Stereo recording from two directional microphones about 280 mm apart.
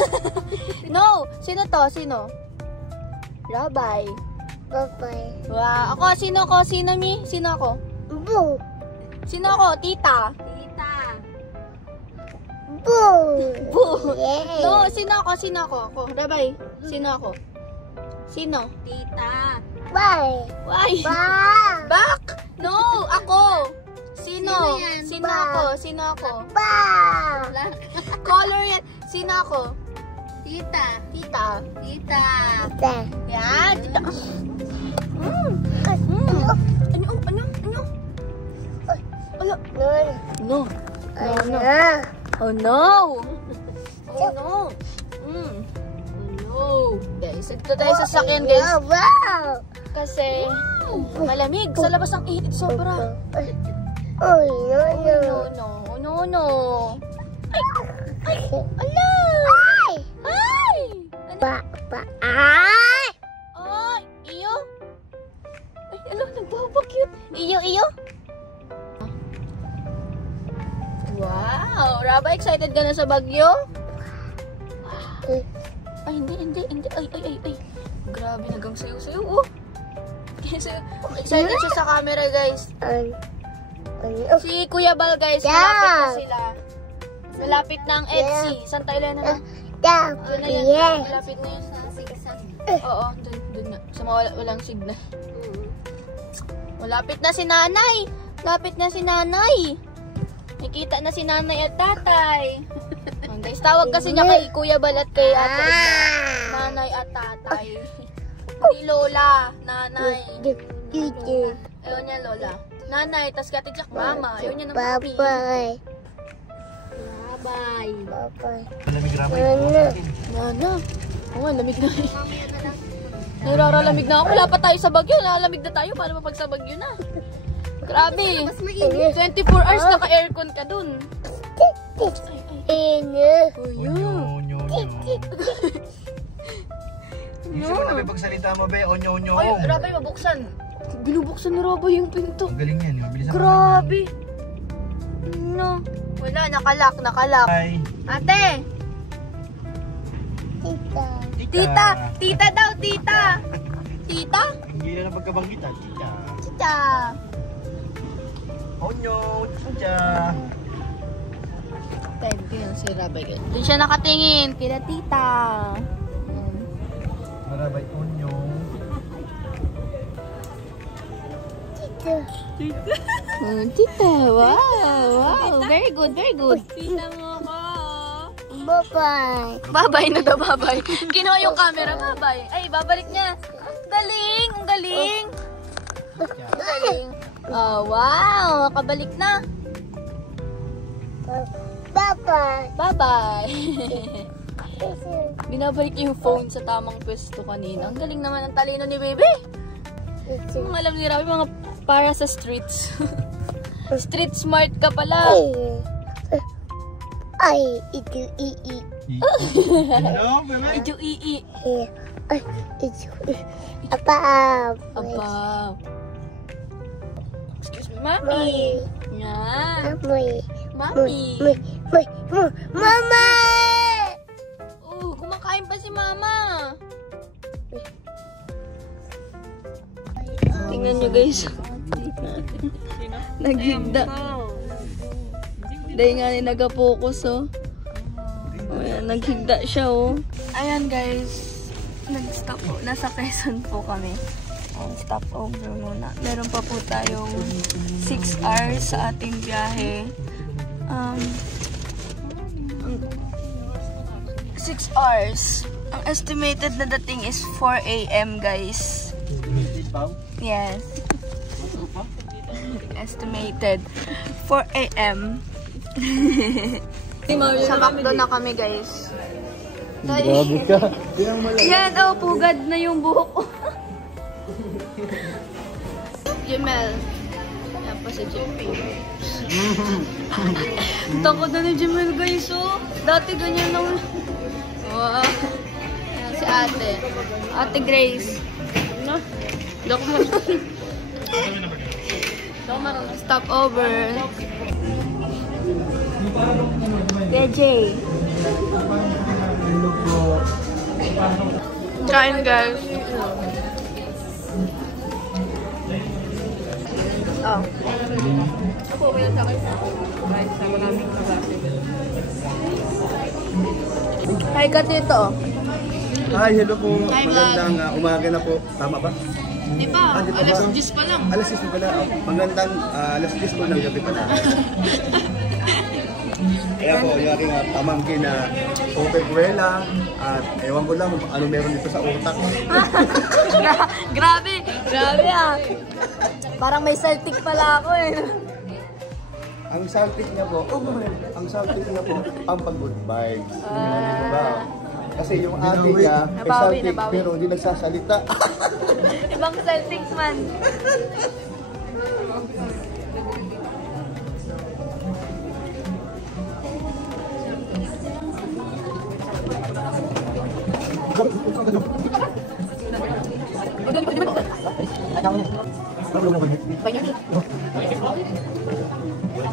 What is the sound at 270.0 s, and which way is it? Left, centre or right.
Speech, centre.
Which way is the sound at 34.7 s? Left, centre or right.
Centre.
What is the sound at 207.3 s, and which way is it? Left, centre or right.
A child's voice, centre.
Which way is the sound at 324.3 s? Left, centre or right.
Right.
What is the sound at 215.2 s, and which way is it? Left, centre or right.
A woman's voice, left.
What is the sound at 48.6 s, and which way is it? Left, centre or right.
A child's voice, centre.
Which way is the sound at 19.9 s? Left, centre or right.
Centre.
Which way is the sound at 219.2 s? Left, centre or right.
Centre.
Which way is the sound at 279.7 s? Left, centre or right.
Centre.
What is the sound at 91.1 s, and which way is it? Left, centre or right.
Speech, centre.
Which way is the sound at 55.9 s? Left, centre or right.
Centre.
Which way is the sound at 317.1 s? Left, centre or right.
Right.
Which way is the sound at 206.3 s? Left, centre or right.
Centre.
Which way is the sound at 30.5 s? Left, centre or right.
Left.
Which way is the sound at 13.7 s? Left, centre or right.
Centre.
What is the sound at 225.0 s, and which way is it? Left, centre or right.
Music, centre.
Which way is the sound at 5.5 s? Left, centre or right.
Centre.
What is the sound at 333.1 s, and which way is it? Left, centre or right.
A woman's voice, centre.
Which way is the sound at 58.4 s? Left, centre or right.
Centre.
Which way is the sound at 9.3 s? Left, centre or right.
Centre.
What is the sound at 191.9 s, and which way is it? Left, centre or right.
A child's voice, centre.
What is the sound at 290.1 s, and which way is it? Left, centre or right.
Speech, centre.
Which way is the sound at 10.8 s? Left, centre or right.
Left.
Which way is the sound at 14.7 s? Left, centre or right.
Centre.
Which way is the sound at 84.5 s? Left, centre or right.
Centre.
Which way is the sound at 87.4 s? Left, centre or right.
Left.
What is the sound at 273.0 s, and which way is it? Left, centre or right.
Speech, centre.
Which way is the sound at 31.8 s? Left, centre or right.
Left.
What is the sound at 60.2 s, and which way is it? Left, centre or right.
Music, centre.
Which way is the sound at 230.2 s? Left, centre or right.
Centre.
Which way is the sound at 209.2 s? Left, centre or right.
Centre.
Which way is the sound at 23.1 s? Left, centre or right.
Centre.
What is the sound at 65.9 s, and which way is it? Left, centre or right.
Music, centre.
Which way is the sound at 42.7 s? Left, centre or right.
Centre.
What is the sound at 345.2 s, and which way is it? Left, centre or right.
A woman's voice, centre.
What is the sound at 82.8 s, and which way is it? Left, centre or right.
Speech, centre.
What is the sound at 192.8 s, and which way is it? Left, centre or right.
Speech, centre.